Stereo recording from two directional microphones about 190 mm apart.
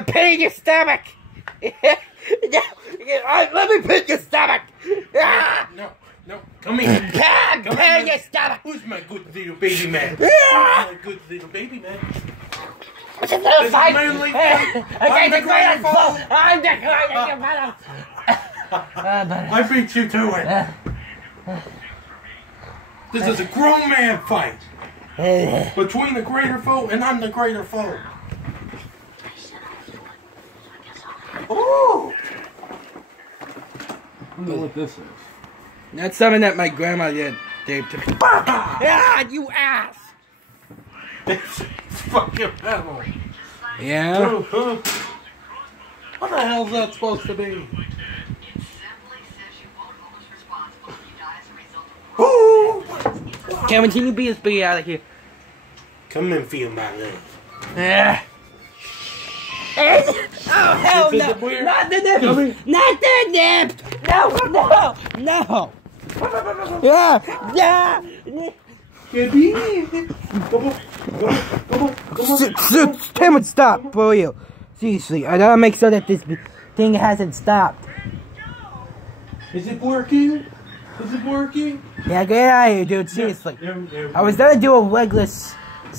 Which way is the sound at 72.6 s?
10° left (ahead or behind).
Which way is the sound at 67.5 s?
40° right (ahead or behind).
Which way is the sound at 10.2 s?
35° right (ahead or behind).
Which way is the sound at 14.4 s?
50° right (ahead or behind).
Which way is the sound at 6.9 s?
45° right (ahead or behind).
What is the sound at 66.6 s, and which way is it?
Speech, 30° left (ahead or behind).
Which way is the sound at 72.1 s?
20° left (ahead or behind).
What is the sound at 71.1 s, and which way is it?
Speech, 5° left (ahead or behind).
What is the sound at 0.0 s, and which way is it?
Speech, 10° right (ahead or behind).